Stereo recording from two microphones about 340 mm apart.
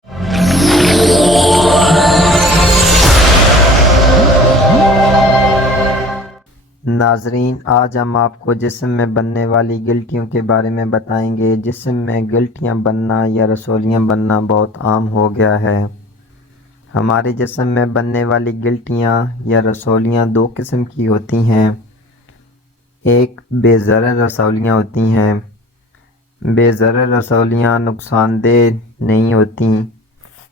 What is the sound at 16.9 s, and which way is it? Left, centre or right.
Speech, left.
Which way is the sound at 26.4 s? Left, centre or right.
Left.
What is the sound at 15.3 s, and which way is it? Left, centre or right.
Speech, left.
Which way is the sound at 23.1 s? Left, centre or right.
Left.